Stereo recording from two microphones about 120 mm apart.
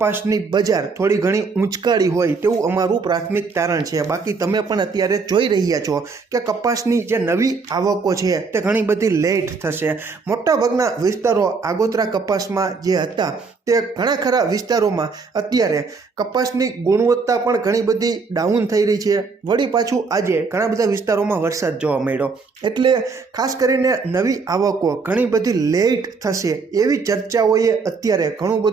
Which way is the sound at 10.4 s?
30° right (ahead or behind).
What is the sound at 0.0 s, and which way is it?
Speech, 20° right (ahead or behind).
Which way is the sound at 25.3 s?
30° right (ahead or behind).